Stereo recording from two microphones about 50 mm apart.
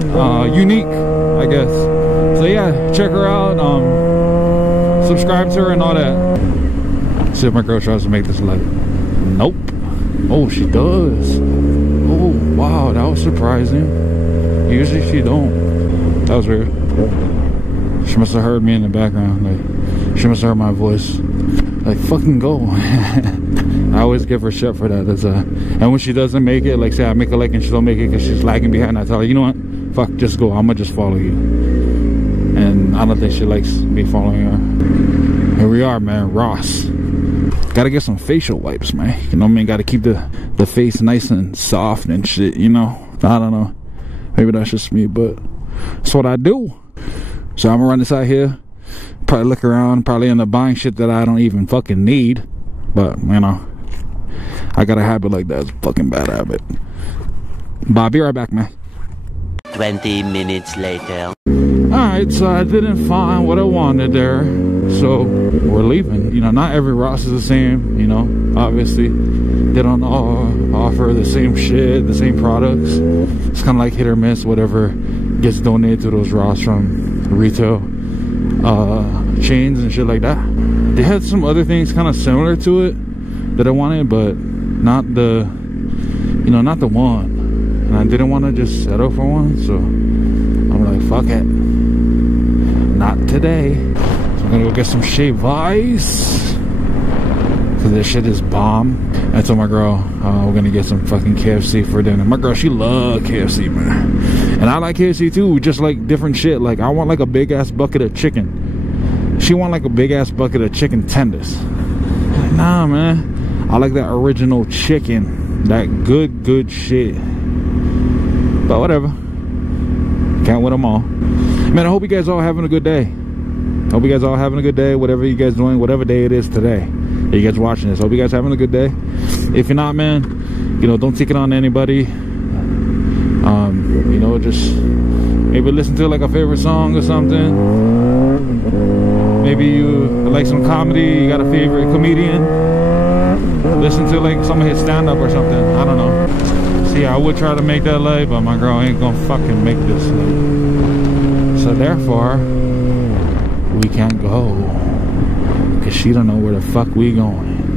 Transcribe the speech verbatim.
uh, unique, I guess. So yeah, check her out, um, subscribe to her and all that. See if my girl tries to make this light. Nope. Oh, she does. Oh, wow, that was surprising. Usually she don't. That was weird. She must have heard me in the background. Like, she must have heard my voice. Like, fucking go. I always give her shit for that. That's uh, and when she doesn't make it, like say I make a like and she don't make it because she's lagging behind, I tell her, you know what? Fuck, just go. I'm gonna just follow you. And I don't think she likes me following her. Here we are, man. Ross. Gotta get some facial wipes, man. You know what I mean? Gotta keep the, the face nice and soft and shit, you know? I don't know. Maybe that's just me, but that's what I do. So I'm gonna run this out here. Probably look around. Probably end up buying shit that I don't even fucking need. But, you know, I got a habit like that. It's a fucking bad habit. But I'll be right back, man. twenty minutes later. Alright, so I didn't find what I wanted there. So we're leaving. You know, not every Ross is the same, you know, obviously. They don't all offer the same shit, the same products. It's kind of like hit or miss, whatever gets donated to those Ross from retail uh, chains and shit like that. They had some other things kind of similar to it that I wanted, but not the, you know, not the one. And I didn't want to just settle for one, so I'm like, fuck it. Not today. So I'm gonna go get some shave ice, cause this shit is bomb. I told my girl uh, we're gonna get some fucking K F C for dinner. My girl, she loves K F C, man, and I like K F C too. Just like different shit. Like I want like a big ass bucket of chicken. She want like a big ass bucket of chicken tenders. Like, nah, man, I like that original chicken, that good good shit. But whatever, can't win them all. Man, I hope you guys all having a good day. Hope you guys all having a good day, whatever you guys doing, whatever day it is today that you guys watching this. Hope you guys having a good day. If you're not, man, you know, don't take it on anybody. Um, you know, just maybe listen to like a favorite song or something. Maybe you like some comedy, you got a favorite comedian. Listen to like someone hit stand up or something. I don't know. See, I would try to make that light, but my girl ain't gonna fucking make this light. So therefore, we can't go, cause she don't know where the fuck we going.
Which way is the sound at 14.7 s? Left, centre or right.
Right.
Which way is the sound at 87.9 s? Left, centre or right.
Right.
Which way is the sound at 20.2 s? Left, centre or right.
Right.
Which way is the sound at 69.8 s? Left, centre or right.
Right.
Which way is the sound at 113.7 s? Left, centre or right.
Right.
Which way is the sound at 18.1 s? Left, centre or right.
Right.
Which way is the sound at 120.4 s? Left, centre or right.
Right.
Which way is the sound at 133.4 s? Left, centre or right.
Right.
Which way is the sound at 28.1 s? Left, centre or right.
Right.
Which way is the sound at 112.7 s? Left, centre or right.
Right.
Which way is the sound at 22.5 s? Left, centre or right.
Right.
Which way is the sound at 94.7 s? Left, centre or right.
Right.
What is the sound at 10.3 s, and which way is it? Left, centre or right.
Speech, right.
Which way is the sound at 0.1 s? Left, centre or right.
Centre.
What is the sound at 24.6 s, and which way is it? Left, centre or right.
A man's voice, right.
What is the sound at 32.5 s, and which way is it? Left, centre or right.
A man's voice, right.